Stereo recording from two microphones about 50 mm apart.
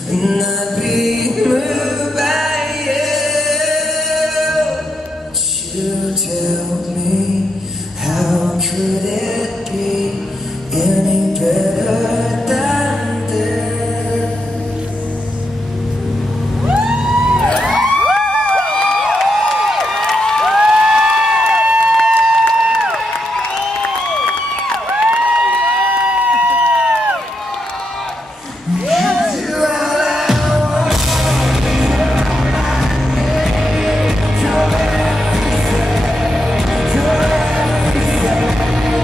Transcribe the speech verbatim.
Not be moved by you to tell me how could it be any better than this?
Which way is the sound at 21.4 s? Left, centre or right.
Right.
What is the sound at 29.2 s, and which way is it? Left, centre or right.
Music, centre.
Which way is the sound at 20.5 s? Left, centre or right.
Centre.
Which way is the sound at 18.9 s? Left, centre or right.
Centre.